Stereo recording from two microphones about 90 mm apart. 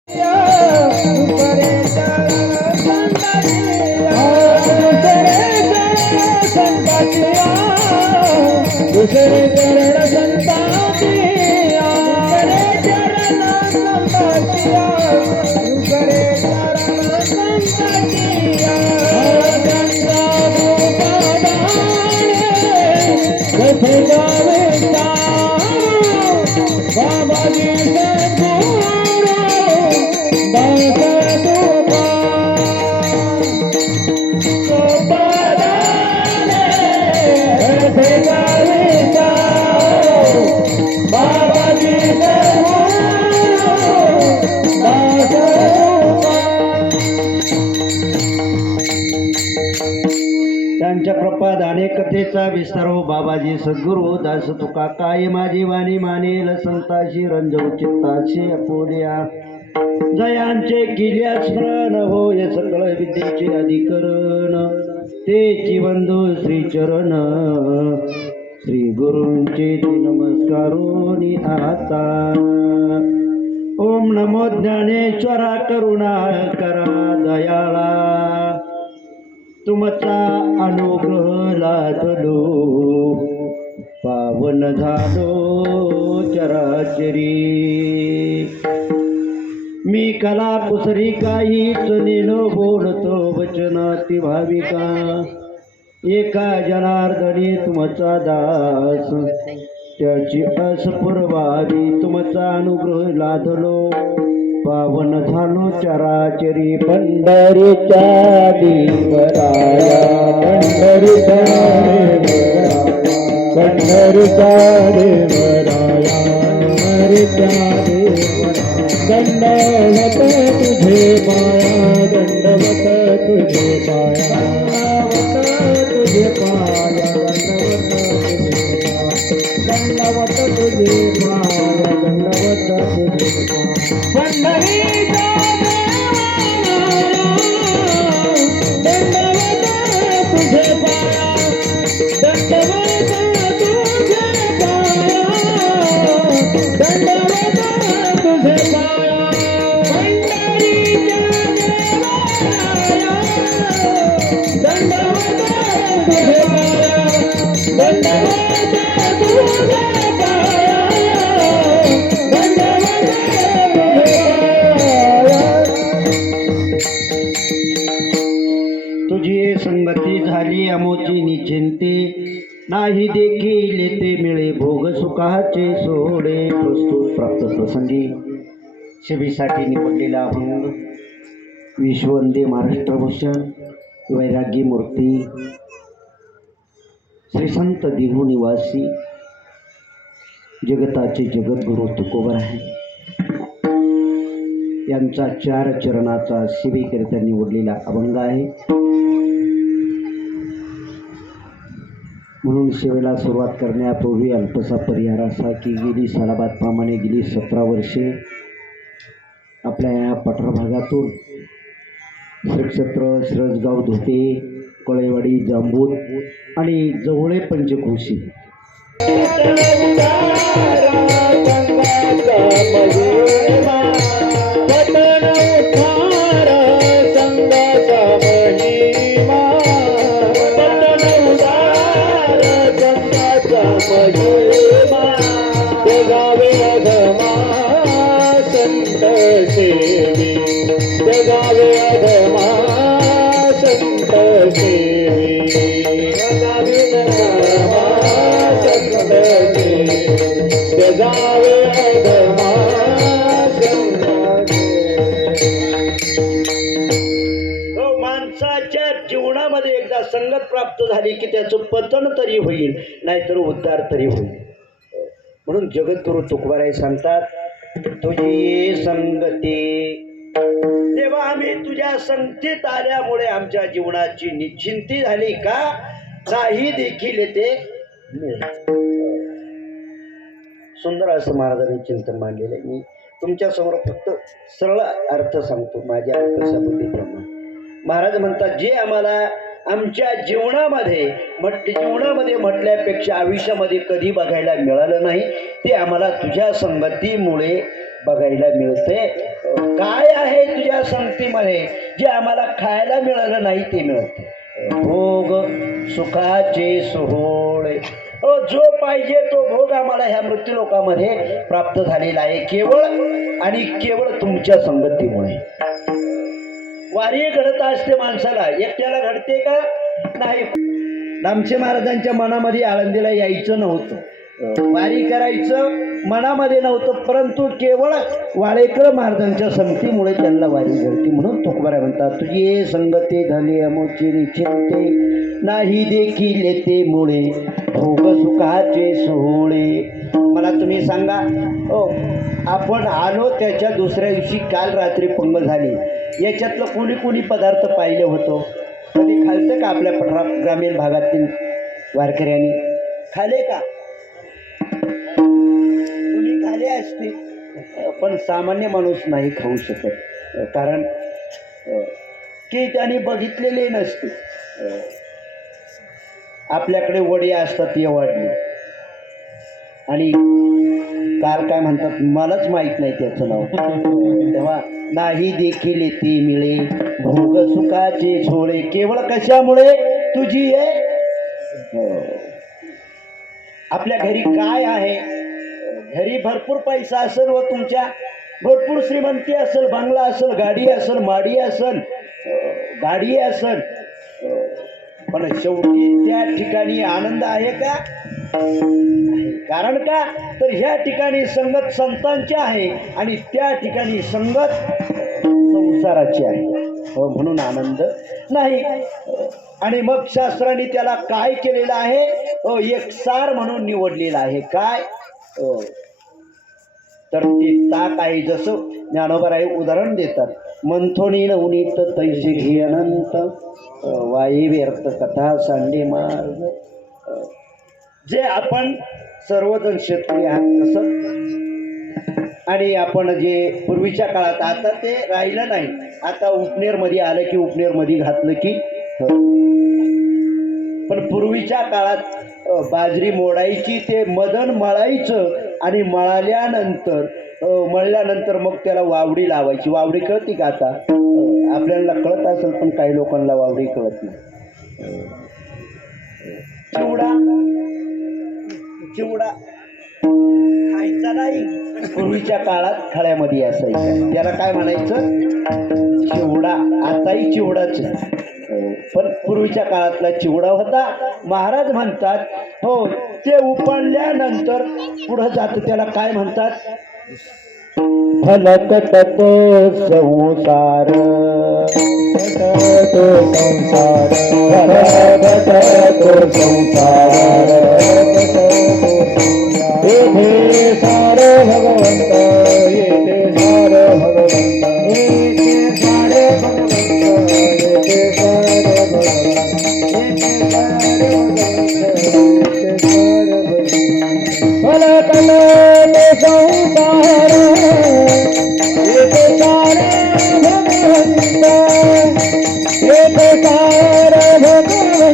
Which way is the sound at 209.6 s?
35° right (ahead or behind).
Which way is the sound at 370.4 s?
30° right (ahead or behind).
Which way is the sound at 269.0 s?
90° right.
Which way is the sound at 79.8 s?
15° right (ahead or behind).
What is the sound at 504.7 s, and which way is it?
Music, 35° right (ahead or behind).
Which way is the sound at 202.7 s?
30° right (ahead or behind).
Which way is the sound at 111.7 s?
15° right (ahead or behind).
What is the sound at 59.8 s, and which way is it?
Music, 20° right (ahead or behind).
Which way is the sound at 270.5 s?
70° right (ahead or behind).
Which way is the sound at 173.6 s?
20° right (ahead or behind).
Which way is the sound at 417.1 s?
30° right (ahead or behind).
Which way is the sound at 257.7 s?
75° right (ahead or behind).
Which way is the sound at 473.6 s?
45° right (ahead or behind).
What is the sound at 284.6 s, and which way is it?
Speech, 90° right.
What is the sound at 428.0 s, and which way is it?
A man's voice, 25° right (ahead or behind).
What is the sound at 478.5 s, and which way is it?
Music, 35° right (ahead or behind).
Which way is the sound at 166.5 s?
40° right (ahead or behind).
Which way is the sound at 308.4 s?
55° right (ahead or behind).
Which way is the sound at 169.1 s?
20° right (ahead or behind).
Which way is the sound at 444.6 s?
45° right (ahead or behind).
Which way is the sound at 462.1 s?
30° right (ahead or behind).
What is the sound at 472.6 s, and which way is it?
Music, 35° right (ahead or behind).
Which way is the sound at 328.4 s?
30° right (ahead or behind).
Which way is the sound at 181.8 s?
25° right (ahead or behind).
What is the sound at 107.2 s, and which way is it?
Mantra, 35° right (ahead or behind).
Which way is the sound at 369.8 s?
30° right (ahead or behind).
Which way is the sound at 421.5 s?
30° right (ahead or behind).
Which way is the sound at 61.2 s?
15° right (ahead or behind).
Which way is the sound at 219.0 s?
60° right (ahead or behind).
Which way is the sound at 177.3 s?
5° right (ahead or behind).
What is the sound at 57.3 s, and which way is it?
Music, 25° right (ahead or behind).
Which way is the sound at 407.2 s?
35° right (ahead or behind).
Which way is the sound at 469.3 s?
30° right (ahead or behind).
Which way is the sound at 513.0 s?
35° right (ahead or behind).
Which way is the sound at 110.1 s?
25° right (ahead or behind).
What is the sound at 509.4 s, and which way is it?
Music, 35° right (ahead or behind).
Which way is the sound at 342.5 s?
30° right (ahead or behind).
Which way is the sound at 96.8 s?
15° right (ahead or behind).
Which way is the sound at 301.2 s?
65° right (ahead or behind).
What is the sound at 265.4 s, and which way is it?
A man's voice, 90° right.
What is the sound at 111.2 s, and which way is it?
Music, 5° right (ahead or behind).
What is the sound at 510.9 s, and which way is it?
Music, 40° right (ahead or behind).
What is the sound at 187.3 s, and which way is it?
A man's voice, 30° right (ahead or behind).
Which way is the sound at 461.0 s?
15° right (ahead or behind).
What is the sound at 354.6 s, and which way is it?
Tabla, 25° right (ahead or behind).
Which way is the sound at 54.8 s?
15° right (ahead or behind).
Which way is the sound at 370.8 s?
30° right (ahead or behind).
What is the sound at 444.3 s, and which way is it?
Speech, 25° right (ahead or behind).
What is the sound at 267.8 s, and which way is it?
Music, 90° right.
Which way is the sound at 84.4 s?
15° right (ahead or behind).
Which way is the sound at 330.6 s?
60° right (ahead or behind).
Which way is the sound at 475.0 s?
55° right (ahead or behind).